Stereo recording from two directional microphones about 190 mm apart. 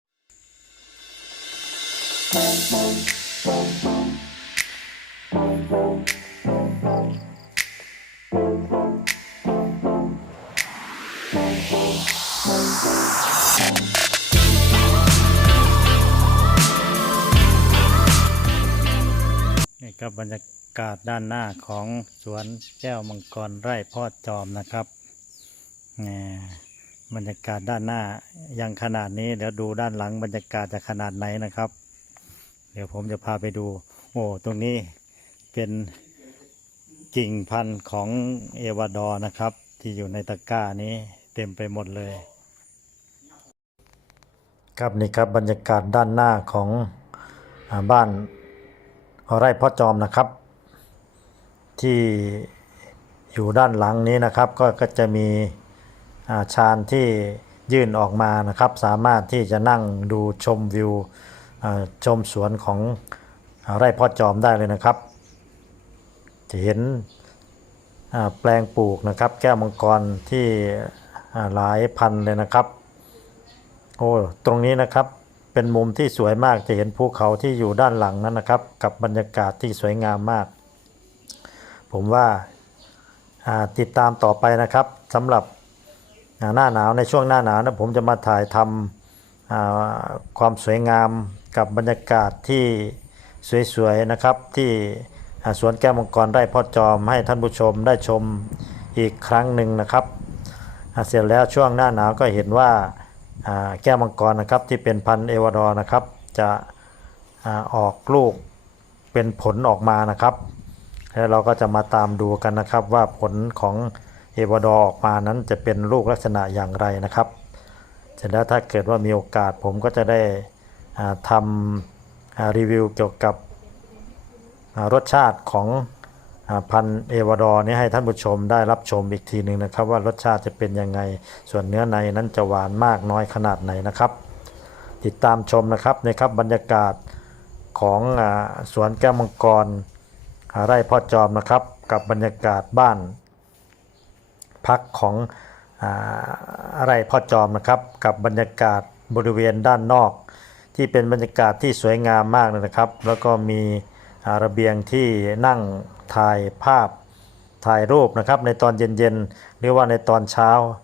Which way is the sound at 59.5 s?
15° right (ahead or behind).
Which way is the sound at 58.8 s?
Centre (ahead or behind).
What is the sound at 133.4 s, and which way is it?
Speech, centre (ahead or behind).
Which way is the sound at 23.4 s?
10° left (ahead or behind).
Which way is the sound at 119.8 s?
10° right (ahead or behind).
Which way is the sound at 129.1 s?
15° right (ahead or behind).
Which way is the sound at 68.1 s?
Centre (ahead or behind).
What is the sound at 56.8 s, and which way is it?
Speech, 15° right (ahead or behind).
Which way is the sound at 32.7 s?
10° left (ahead or behind).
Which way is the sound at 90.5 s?
15° right (ahead or behind).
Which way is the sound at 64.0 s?
15° right (ahead or behind).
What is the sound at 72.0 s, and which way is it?
Speech, 10° right (ahead or behind).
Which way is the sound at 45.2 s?
20° right (ahead or behind).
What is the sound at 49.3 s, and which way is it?
Speech, 15° right (ahead or behind).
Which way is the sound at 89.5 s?
10° right (ahead or behind).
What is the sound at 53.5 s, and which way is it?
Speech, 15° right (ahead or behind).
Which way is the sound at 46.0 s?
15° right (ahead or behind).